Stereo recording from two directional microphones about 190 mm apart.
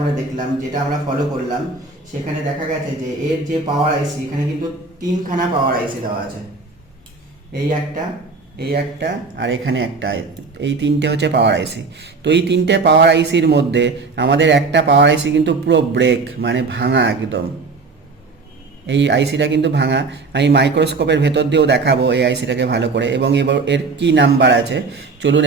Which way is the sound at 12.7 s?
65° right (ahead or behind).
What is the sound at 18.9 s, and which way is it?
A man's voice, 70° right (ahead or behind).